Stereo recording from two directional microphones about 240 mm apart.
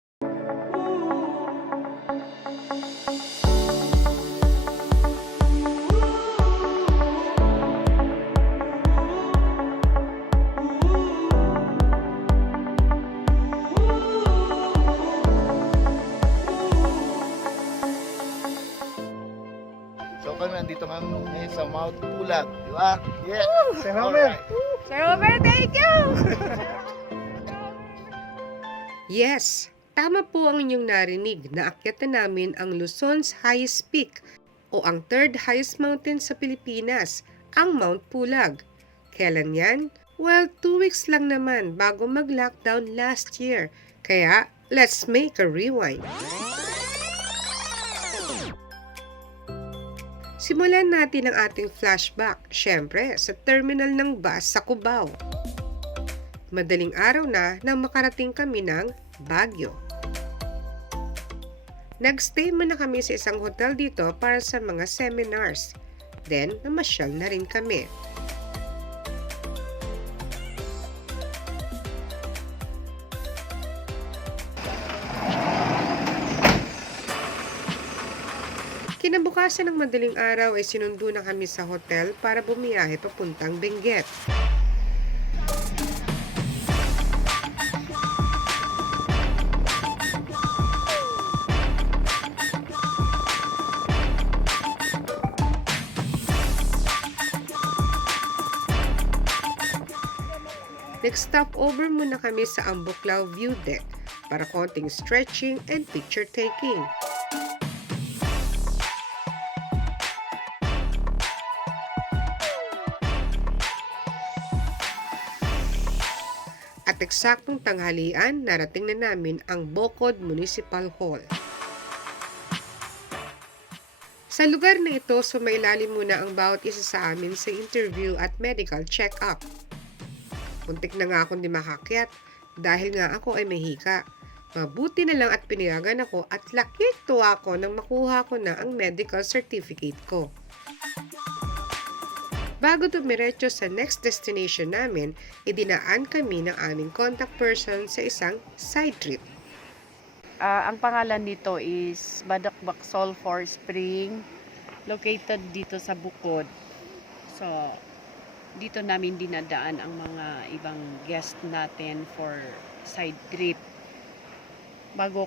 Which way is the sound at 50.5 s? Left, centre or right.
Right.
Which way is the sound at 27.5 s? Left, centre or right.
Centre.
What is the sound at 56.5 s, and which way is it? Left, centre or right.
A woman's voice, right.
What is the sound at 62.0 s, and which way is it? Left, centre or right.
A woman's voice, right.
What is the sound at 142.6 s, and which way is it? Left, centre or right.
Speech, right.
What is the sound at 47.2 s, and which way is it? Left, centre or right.
Music, centre.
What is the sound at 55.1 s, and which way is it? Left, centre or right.
Music, centre.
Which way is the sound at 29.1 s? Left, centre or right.
Right.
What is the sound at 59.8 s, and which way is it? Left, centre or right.
Music, centre.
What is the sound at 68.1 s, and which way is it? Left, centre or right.
Music, centre.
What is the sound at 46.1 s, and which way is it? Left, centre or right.
Music, centre.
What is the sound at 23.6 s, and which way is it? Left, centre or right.
Speech, centre.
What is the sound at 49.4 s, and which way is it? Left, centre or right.
Music, centre.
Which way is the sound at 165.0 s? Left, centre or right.
Left.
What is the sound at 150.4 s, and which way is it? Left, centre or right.
Speech, centre.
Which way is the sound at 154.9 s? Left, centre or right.
Left.